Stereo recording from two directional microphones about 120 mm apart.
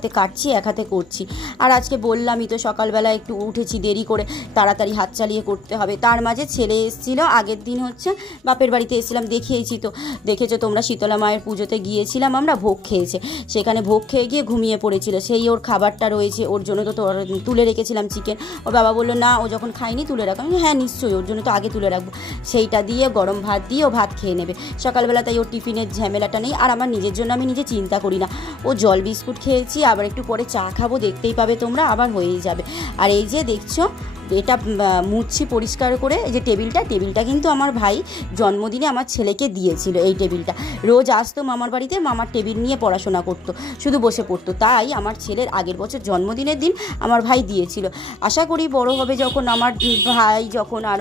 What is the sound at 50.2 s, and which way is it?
A woman's voice, 35° left (ahead or behind).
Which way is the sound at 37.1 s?
50° left (ahead or behind).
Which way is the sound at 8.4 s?
50° left (ahead or behind).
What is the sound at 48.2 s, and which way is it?
A woman's voice, 40° left (ahead or behind).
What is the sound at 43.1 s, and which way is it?
A woman's voice, 35° left (ahead or behind).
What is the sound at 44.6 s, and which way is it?
Speech, 45° left (ahead or behind).